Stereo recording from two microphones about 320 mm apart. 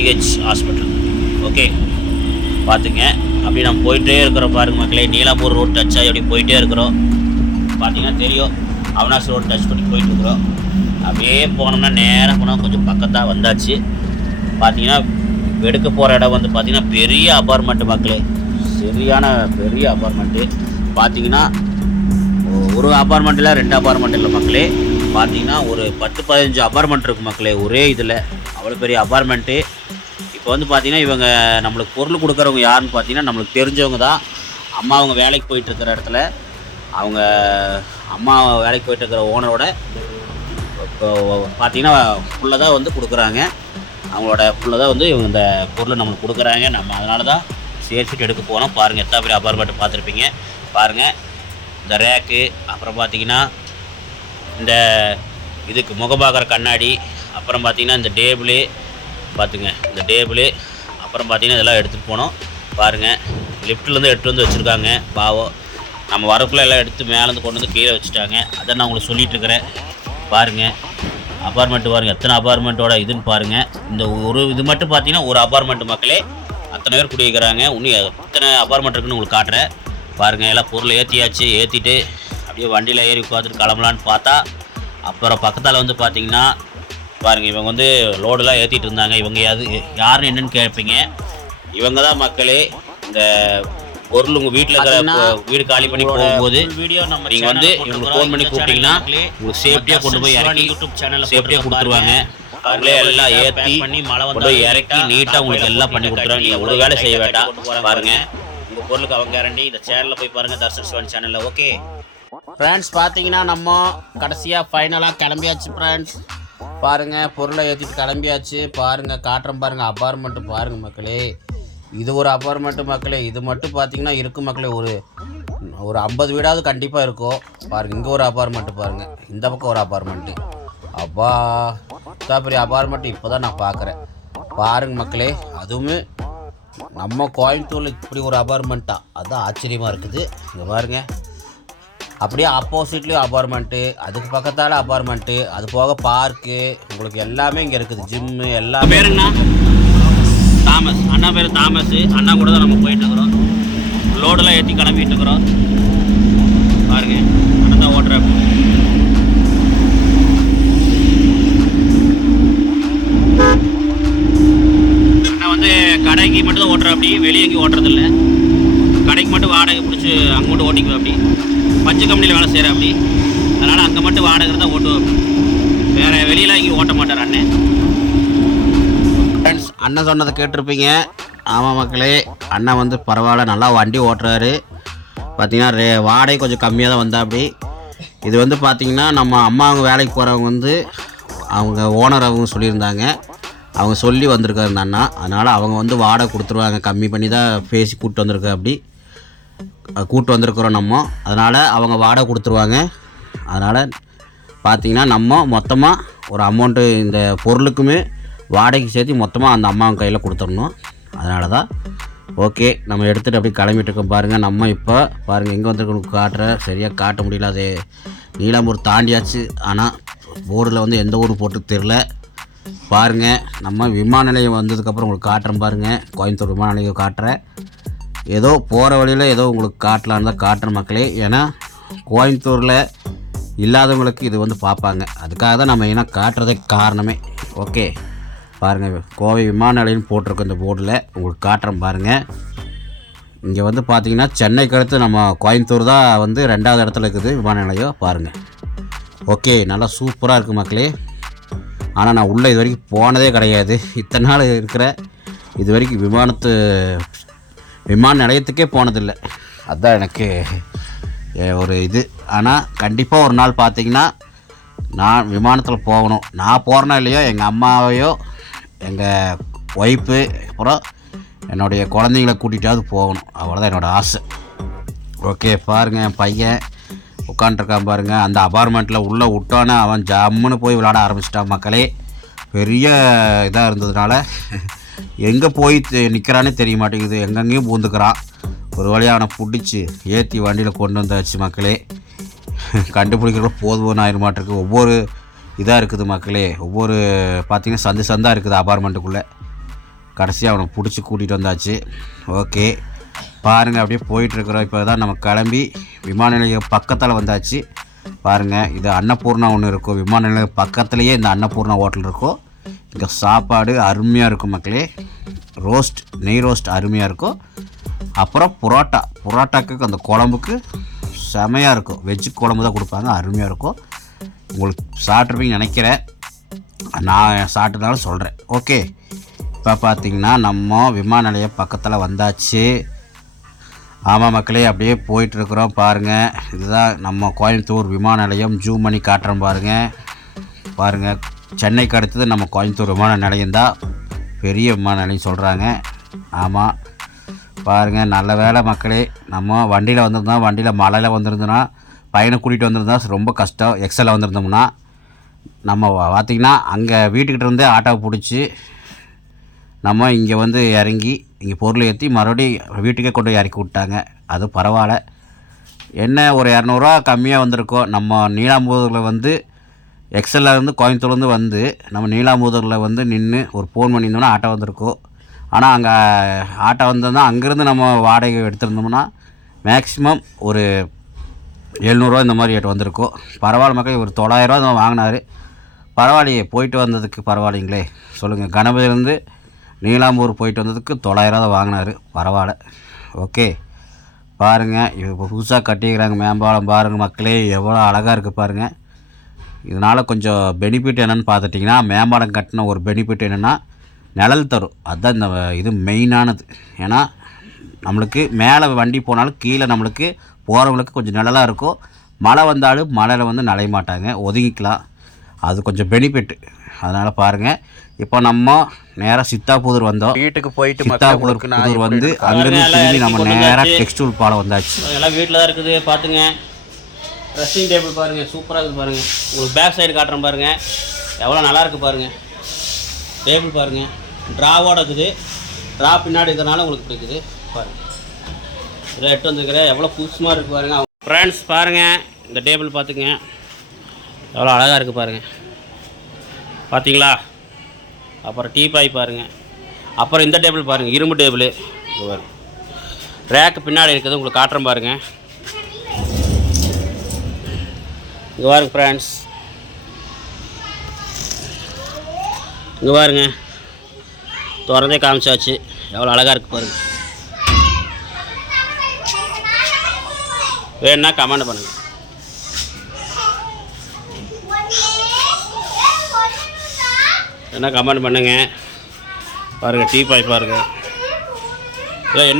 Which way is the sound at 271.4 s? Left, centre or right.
Centre.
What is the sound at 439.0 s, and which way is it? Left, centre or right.
A man's voice, centre.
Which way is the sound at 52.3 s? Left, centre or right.
Left.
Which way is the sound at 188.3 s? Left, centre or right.
Left.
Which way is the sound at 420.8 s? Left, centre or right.
Left.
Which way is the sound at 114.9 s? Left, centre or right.
Centre.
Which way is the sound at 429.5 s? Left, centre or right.
Centre.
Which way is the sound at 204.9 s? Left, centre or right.
Left.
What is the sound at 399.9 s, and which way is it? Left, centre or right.
A man's voice, centre.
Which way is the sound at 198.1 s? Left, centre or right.
Left.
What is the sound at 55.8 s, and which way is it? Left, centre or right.
Speech, left.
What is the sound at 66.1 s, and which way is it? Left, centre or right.
Speech, centre.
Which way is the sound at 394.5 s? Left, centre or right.
Centre.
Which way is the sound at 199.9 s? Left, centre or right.
Left.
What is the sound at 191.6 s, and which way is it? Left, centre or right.
Speech, centre.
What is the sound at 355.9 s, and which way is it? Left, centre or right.
Speech, centre.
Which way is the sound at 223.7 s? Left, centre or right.
Centre.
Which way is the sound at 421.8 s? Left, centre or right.
Centre.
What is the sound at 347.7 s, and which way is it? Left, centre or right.
Speech, centre.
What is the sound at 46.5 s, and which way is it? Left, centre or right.
Speech, left.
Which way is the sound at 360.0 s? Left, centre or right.
Centre.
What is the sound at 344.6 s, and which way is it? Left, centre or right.
Speech, centre.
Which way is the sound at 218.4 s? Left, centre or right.
Centre.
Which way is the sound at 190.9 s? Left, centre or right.
Centre.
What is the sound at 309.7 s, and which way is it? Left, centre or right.
Speech, left.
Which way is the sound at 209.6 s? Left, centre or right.
Left.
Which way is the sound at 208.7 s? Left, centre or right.
Centre.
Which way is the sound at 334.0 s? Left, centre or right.
Centre.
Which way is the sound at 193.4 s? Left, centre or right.
Centre.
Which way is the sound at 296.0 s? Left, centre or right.
Centre.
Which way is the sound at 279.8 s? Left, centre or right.
Centre.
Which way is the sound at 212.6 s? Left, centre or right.
Left.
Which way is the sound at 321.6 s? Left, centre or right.
Centre.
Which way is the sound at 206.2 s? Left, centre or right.
Centre.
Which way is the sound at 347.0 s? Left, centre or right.
Centre.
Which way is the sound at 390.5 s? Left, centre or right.
Centre.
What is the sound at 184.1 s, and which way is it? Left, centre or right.
Speech, left.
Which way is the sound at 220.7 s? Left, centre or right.
Centre.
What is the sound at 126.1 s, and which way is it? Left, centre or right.
Speech, centre.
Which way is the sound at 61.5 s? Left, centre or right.
Centre.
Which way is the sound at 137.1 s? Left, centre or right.
Centre.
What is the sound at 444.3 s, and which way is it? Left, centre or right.
Speech, centre.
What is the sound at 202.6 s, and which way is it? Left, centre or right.
Speech, centre.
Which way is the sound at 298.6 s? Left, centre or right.
Centre.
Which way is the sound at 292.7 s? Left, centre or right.
Centre.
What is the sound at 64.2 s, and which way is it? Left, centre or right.
Speech, centre.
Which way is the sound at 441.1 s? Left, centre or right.
Centre.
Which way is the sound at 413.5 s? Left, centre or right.
Centre.